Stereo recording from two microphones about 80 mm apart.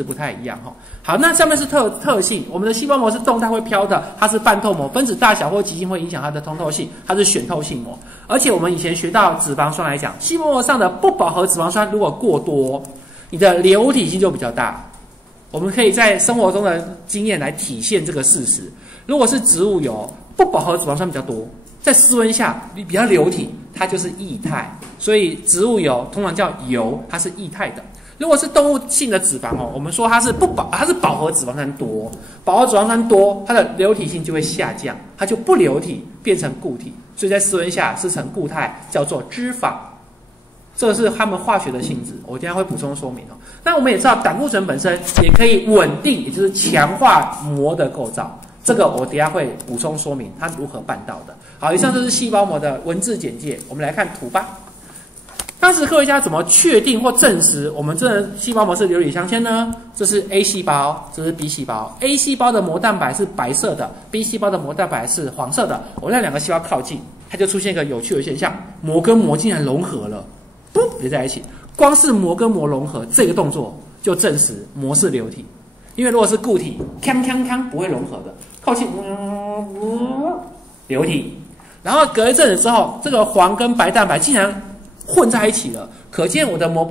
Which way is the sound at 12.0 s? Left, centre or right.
Centre.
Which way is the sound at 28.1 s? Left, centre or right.
Centre.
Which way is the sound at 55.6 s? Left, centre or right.
Centre.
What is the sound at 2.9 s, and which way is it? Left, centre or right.
A woman's voice, centre.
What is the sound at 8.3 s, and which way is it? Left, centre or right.
A woman's voice, right.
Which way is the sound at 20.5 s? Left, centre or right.
Right.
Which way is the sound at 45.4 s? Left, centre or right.
Right.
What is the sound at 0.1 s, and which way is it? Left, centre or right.
A woman's voice, centre.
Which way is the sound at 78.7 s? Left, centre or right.
Centre.